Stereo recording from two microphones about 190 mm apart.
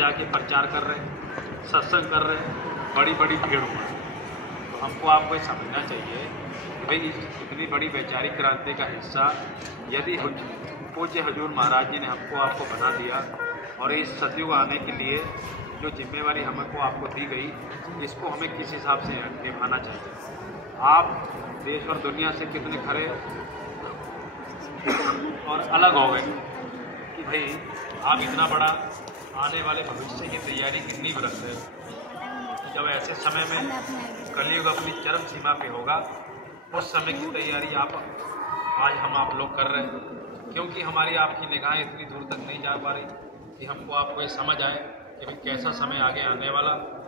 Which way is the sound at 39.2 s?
15° right (ahead or behind).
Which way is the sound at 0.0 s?
20° right (ahead or behind).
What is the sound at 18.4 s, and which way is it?
A man's voice, 15° right (ahead or behind).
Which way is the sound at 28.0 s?
20° right (ahead or behind).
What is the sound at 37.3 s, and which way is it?
A man's voice, 20° right (ahead or behind).